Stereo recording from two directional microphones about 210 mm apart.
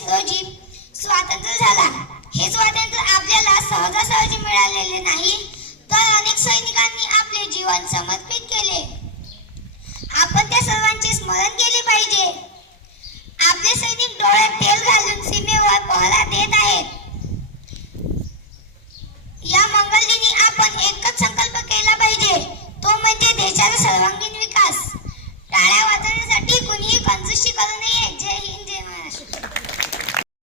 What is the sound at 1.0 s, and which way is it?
Music, 30° left (ahead or behind).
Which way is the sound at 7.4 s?
25° left (ahead or behind).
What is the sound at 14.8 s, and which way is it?
Music, 30° left (ahead or behind).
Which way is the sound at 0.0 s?
25° left (ahead or behind).